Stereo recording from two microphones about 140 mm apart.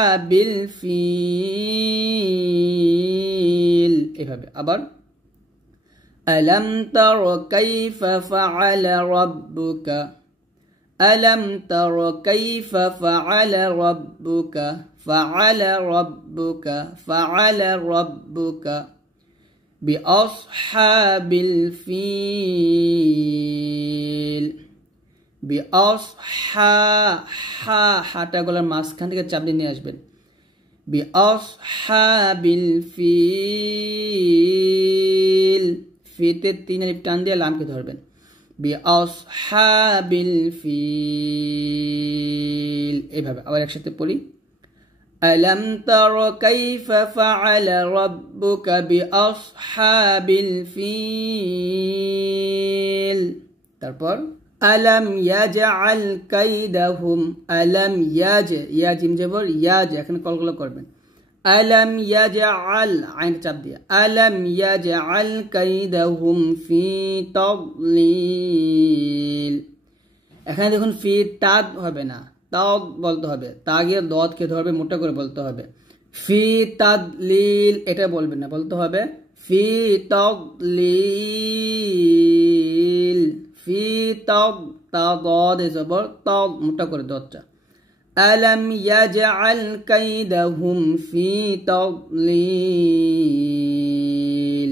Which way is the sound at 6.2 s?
25° right (ahead or behind).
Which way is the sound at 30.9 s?
30° right (ahead or behind).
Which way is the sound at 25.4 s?
30° right (ahead or behind).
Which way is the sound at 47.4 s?
30° right (ahead or behind).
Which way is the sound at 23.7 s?
30° right (ahead or behind).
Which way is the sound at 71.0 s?
35° right (ahead or behind).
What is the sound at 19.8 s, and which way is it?
Mantra, 35° right (ahead or behind).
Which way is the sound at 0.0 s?
30° right (ahead or behind).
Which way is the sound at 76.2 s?
25° right (ahead or behind).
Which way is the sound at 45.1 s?
25° right (ahead or behind).